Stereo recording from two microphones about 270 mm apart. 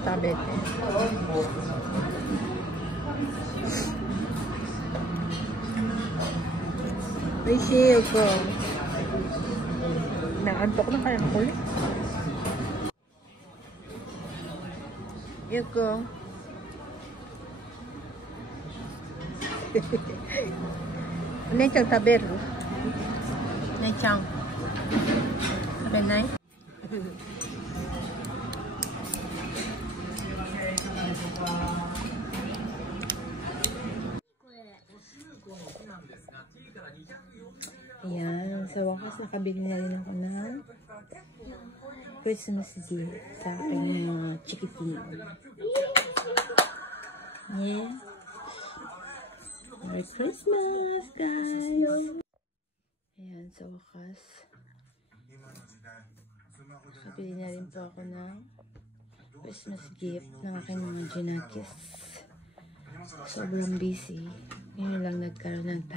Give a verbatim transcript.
食べて。美味しいよko. Naantok na kaya ako ulit. Yuko. Nei-chan taberu. Nei-chan. Tabenai? Ayan, sa wakas nakabili na rin ako ng Christmas gift sa aking mga chikitin. Yeah. Merry Christmas, guys! Ayan, sa wakas nakabili na rin po ako ng Christmas gift ng aking mga Junakis. Sobrang busy. Ngayon lang nagkaroon ng time.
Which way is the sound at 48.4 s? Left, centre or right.
Left.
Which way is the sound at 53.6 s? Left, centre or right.
Left.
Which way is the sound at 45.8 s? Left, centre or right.
Left.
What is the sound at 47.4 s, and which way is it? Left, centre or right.
Speech, left.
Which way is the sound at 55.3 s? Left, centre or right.
Centre.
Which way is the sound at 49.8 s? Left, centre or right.
Left.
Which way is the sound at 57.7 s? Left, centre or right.
Left.